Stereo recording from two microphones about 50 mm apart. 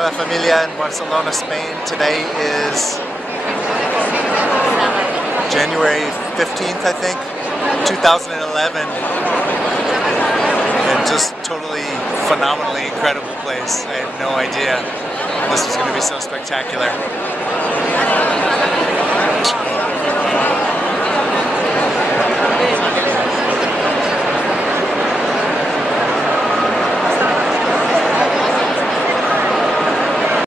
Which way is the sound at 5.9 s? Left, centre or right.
Centre.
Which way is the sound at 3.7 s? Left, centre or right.
Right.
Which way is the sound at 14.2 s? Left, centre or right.
Centre.